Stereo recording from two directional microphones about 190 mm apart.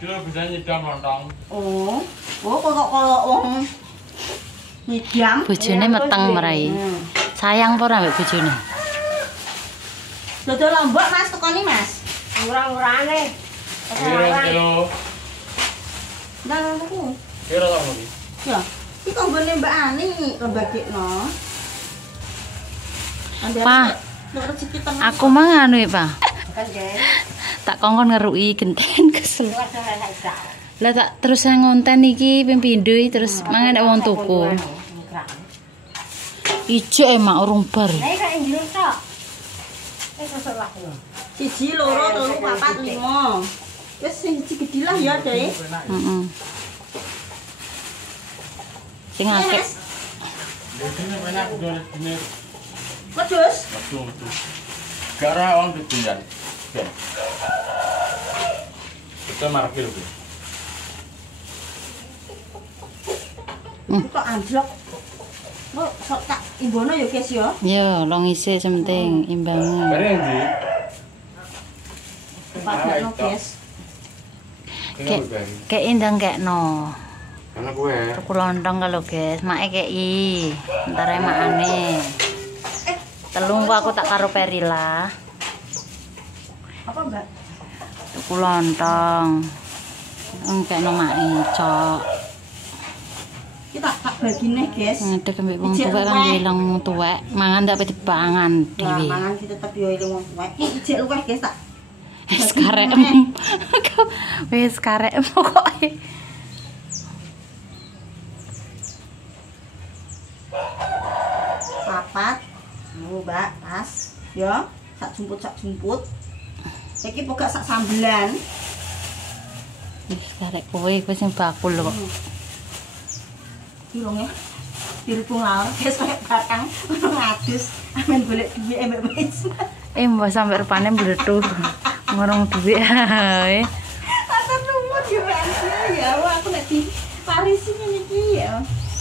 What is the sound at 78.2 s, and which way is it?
A woman's voice, centre (ahead or behind).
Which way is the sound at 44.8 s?
20° right (ahead or behind).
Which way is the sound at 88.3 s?
5° right (ahead or behind).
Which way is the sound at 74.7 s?
20° right (ahead or behind).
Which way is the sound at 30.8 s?
45° right (ahead or behind).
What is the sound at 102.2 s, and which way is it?
A woman's voice, 35° right (ahead or behind).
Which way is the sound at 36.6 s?
35° right (ahead or behind).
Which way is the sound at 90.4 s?
25° right (ahead or behind).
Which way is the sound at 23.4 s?
20° right (ahead or behind).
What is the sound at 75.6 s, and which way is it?
A woman's voice, 5° right (ahead or behind).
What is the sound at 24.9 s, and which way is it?
Speech, 10° right (ahead or behind).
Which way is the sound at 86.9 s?
25° right (ahead or behind).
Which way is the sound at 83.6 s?
10° left (ahead or behind).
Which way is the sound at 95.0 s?
30° right (ahead or behind).